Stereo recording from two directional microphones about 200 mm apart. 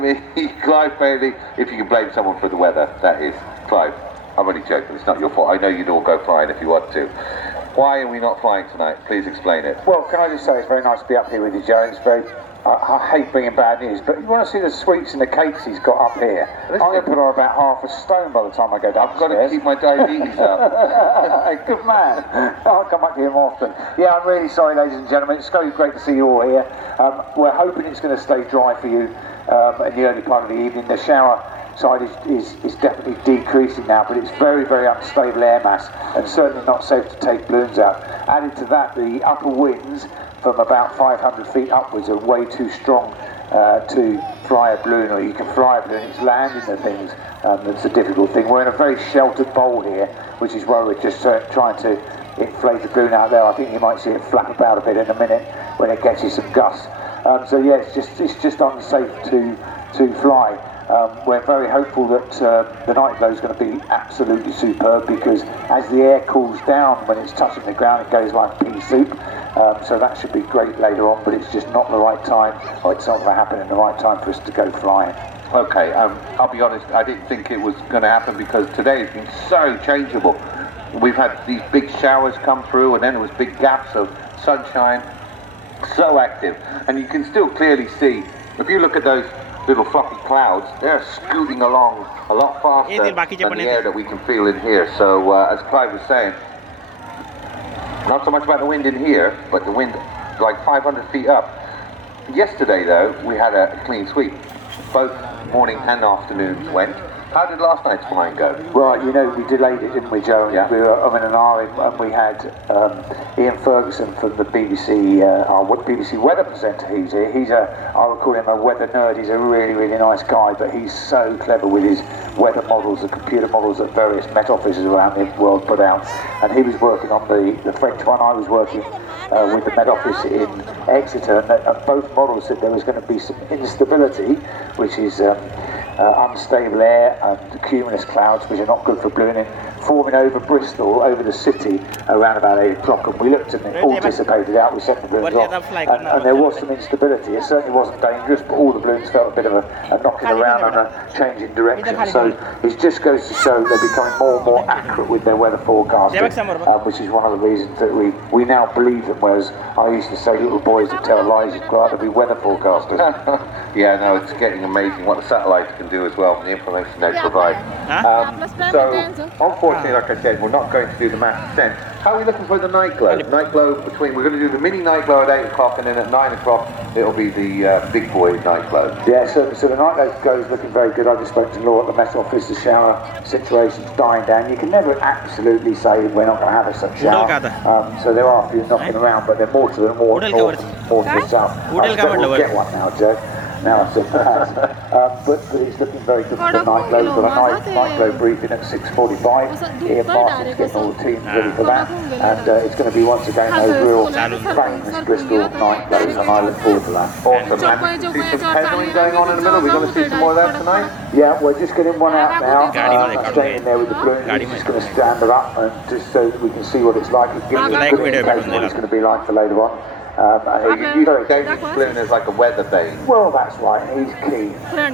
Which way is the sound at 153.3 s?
15° right (ahead or behind).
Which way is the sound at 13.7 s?
30° left (ahead or behind).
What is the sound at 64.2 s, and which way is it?
A man's voice, 40° left (ahead or behind).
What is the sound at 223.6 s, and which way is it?
Speech, 40° left (ahead or behind).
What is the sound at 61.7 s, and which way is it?
A man's voice, 40° left (ahead or behind).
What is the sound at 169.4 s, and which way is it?
A man's voice, 30° left (ahead or behind).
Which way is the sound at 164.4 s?
30° left (ahead or behind).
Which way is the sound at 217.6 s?
5° right (ahead or behind).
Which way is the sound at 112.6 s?
35° left (ahead or behind).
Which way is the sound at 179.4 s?
35° left (ahead or behind).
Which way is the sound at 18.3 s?
30° left (ahead or behind).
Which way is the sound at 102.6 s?
30° left (ahead or behind).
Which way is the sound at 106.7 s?
40° left (ahead or behind).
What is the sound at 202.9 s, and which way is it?
Speech, 10° left (ahead or behind).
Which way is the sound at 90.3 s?
35° left (ahead or behind).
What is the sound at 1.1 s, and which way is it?
A man's voice, 30° left (ahead or behind).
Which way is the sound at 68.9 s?
50° left (ahead or behind).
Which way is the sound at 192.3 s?
35° left (ahead or behind).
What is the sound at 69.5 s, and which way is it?
Speech, 40° left (ahead or behind).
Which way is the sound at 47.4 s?
35° left (ahead or behind).